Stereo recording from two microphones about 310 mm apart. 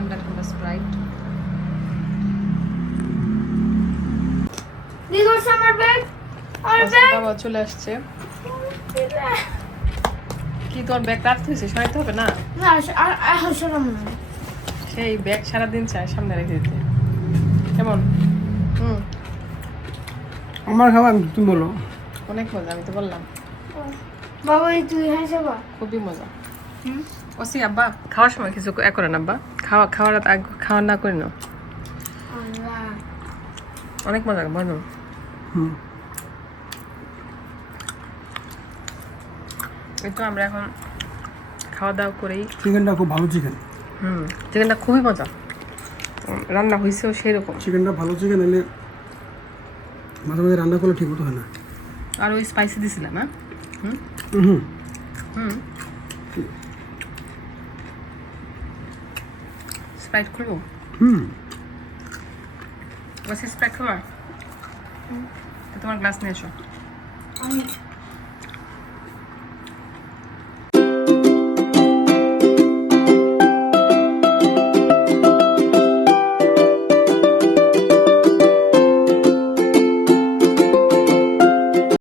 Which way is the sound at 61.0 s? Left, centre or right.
Centre.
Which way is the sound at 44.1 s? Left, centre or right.
Centre.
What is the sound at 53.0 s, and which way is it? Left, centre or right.
Speech, left.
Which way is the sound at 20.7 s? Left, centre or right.
Centre.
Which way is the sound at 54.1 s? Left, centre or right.
Centre.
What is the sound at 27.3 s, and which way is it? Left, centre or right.
Speech, centre.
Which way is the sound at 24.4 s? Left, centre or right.
Centre.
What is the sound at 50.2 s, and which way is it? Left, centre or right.
Speech, centre.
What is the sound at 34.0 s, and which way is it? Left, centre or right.
Speech, centre.